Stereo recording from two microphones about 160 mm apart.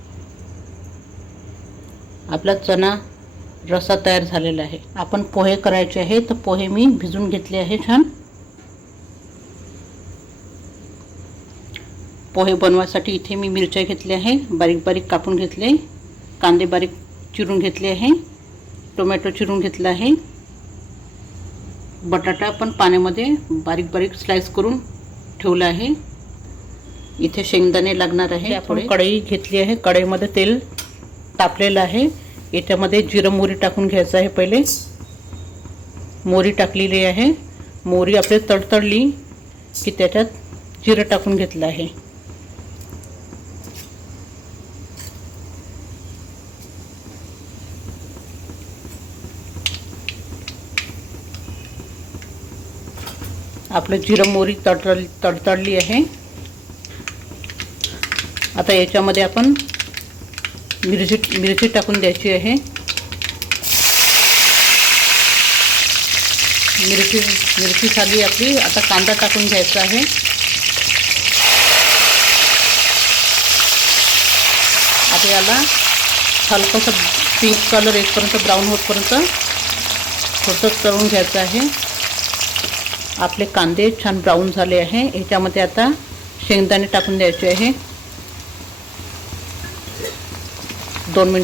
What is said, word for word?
आपला चणा रस्सा तयार झालेला आहे. आपण पोहे करायचे आहे, तर पोहे मी भिजून घेतले आहे छान. पोहे बनवासाठी इथे मी मिरच्या घेतल्या आहे, बारीक बारीक कापून घेतले. कांदे बारीक चिरून घेतले आहे. टोमॅटो चिरून घेतला आहे. बटाटा पण पाण्यामध्ये बारीक बारीक स्लाइस करून ठेवला आहे. इथे शेंगदाणे लागणार आहे. आपण कढई घेतली आहे. कढईमध्ये तेल तापलेलं आहे. याच्यामध्ये जिरं मोहरी टाकून घ्यायचं आहे. पहिले मोहरी टाकलेली आहे. मोहरी आपली तडतडली की त्याच्यात जिरं टाकून घेतलं आहे. आपलं जिरं मोहरी तडतड तडतडली आहे. आता याच्यामध्ये आपण मिरची मिरची टाकून द्यायची आहे. मिरची मिरची झाली आपली. आता कांदा टाकून घ्यायचा आहे. आता याला हलकासा पिंक कलर येईपर्यंत, ब्राऊन होतपर्यंत थोडंसं तळून घ्यायचं आहे. आपले कांदे छान ब्राऊन झाले आहे. याच्यामध्ये आता शेंगदाणे टाकून द्यायचे आहे. दोन मिनिट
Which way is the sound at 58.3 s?
15° left (ahead or behind).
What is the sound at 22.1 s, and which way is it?
A woman's voice, centre (ahead or behind).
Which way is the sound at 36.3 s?
5° left (ahead or behind).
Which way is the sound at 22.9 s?
5° left (ahead or behind).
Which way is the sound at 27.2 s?
5° left (ahead or behind).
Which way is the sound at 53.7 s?
10° left (ahead or behind).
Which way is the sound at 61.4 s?
10° left (ahead or behind).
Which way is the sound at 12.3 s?
5° left (ahead or behind).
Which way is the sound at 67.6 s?
Centre (ahead or behind).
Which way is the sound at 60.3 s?
15° left (ahead or behind).